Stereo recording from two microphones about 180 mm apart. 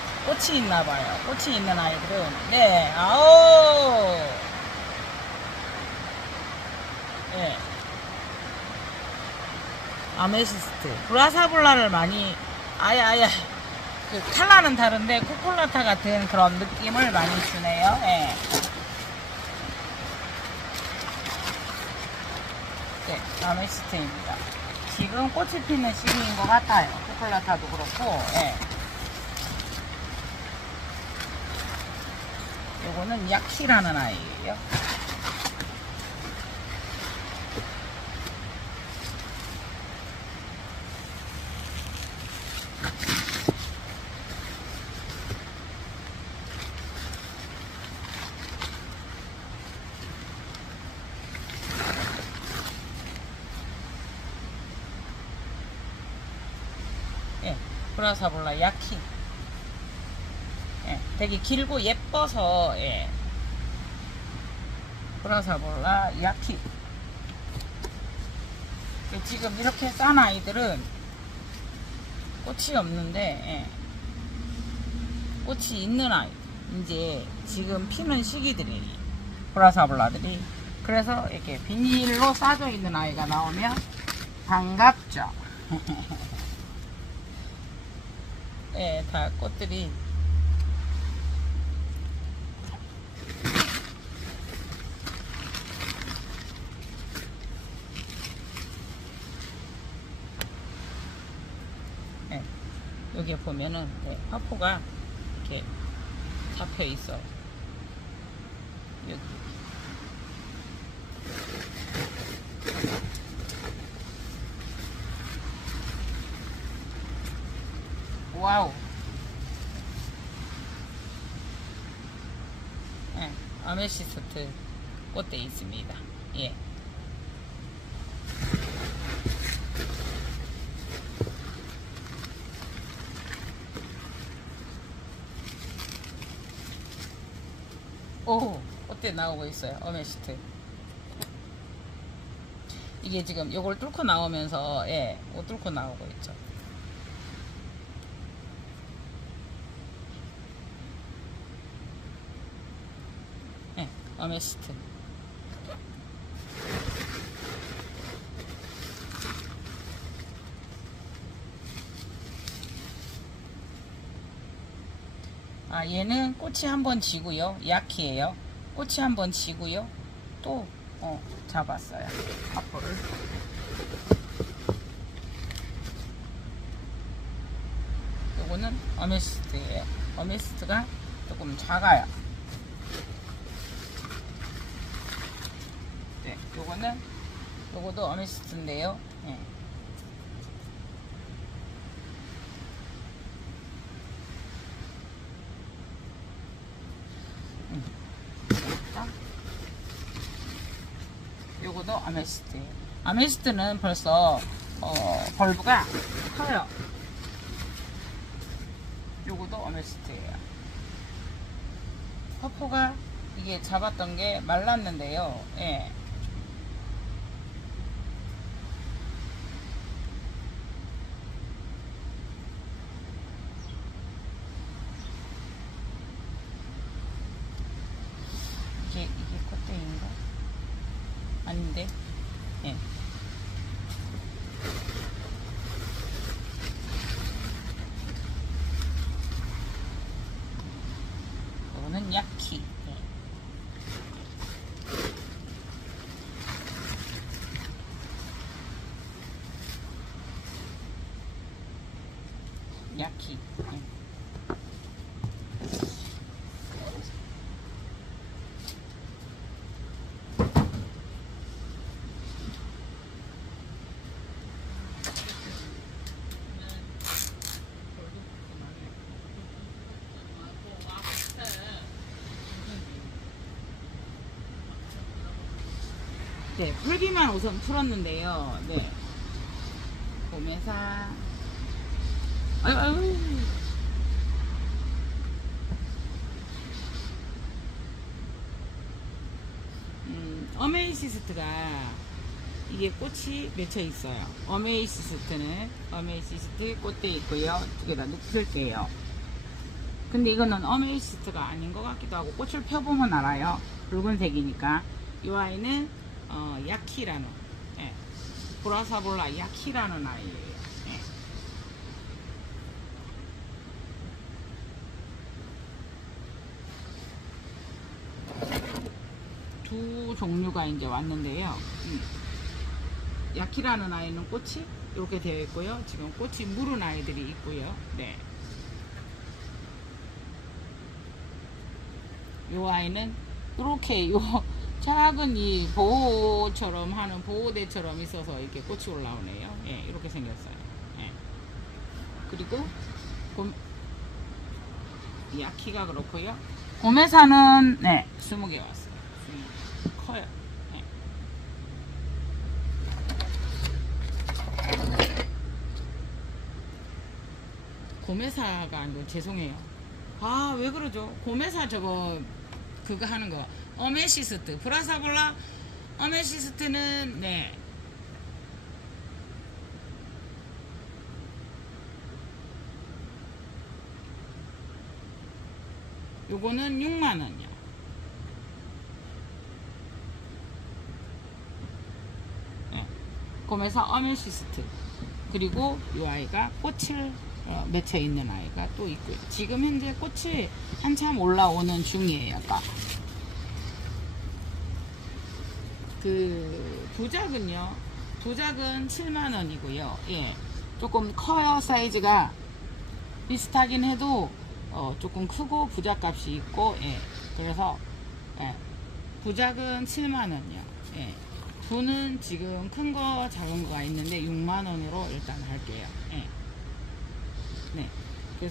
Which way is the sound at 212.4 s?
25° left (ahead or behind).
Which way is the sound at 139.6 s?
25° left (ahead or behind).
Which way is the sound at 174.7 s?
5° left (ahead or behind).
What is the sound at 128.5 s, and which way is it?
Vehicle, 10° left (ahead or behind).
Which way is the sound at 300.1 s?
15° left (ahead or behind).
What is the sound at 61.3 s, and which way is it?
Speech, 25° left (ahead or behind).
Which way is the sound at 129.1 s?
10° left (ahead or behind).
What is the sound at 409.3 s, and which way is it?
Speech, 40° left (ahead or behind).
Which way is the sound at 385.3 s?
30° left (ahead or behind).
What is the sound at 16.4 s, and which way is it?
Speech, 10° left (ahead or behind).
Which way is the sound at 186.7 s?
15° left (ahead or behind).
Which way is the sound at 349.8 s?
Centre (ahead or behind).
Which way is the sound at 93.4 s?
Centre (ahead or behind).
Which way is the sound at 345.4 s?
35° left (ahead or behind).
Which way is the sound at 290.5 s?
35° left (ahead or behind).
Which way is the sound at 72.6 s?
25° left (ahead or behind).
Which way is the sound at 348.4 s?
30° left (ahead or behind).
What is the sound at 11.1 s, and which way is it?
Speech, 15° left (ahead or behind).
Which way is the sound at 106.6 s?
30° left (ahead or behind).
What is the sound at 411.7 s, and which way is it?
Speech, 40° left (ahead or behind).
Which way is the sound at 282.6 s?
25° left (ahead or behind).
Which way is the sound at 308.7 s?
35° left (ahead or behind).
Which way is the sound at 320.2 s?
30° left (ahead or behind).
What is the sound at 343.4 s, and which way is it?
Speech, 35° left (ahead or behind).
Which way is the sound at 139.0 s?
25° left (ahead or behind).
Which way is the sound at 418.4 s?
40° left (ahead or behind).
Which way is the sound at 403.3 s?
30° left (ahead or behind).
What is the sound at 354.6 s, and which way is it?
Sewing machine, 20° left (ahead or behind).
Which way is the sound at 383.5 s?
30° left (ahead or behind).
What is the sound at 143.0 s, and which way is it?
Speech, 25° left (ahead or behind).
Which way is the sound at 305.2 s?
35° left (ahead or behind).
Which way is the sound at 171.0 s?
20° left (ahead or behind).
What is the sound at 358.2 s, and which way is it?
Speech, 45° left (ahead or behind).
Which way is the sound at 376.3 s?
40° left (ahead or behind).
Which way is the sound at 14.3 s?
15° left (ahead or behind).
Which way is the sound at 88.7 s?
25° left (ahead or behind).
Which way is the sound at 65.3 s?
20° left (ahead or behind).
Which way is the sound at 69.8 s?
20° left (ahead or behind).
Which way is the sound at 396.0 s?
40° left (ahead or behind).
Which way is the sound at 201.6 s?
20° left (ahead or behind).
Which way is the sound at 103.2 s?
25° left (ahead or behind).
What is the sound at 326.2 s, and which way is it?
Speech, 40° left (ahead or behind).